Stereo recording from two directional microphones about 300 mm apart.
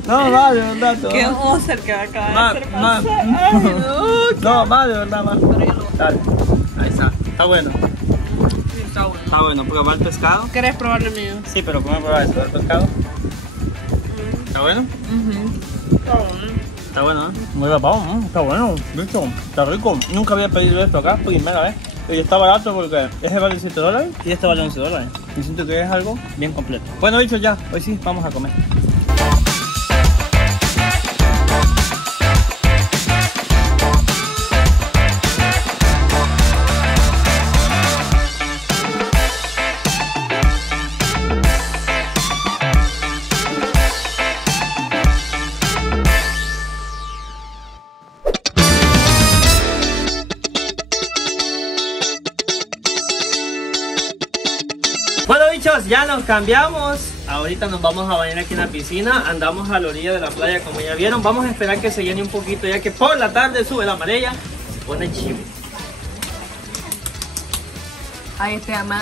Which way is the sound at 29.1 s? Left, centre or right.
Centre.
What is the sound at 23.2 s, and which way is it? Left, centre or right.
Speech, centre.